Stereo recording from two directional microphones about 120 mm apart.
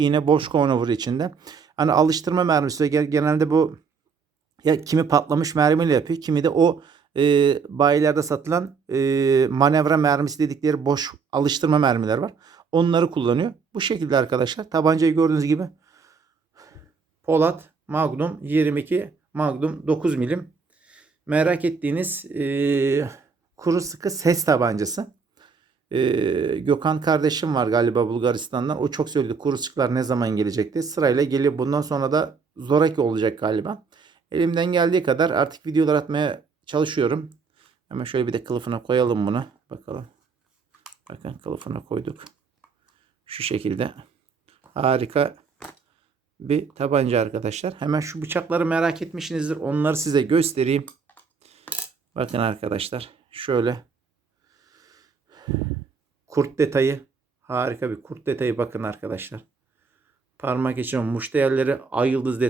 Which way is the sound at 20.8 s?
10° right (ahead or behind).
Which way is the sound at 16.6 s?
30° right (ahead or behind).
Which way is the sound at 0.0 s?
40° right (ahead or behind).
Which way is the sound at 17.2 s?
20° right (ahead or behind).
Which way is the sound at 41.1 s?
45° right (ahead or behind).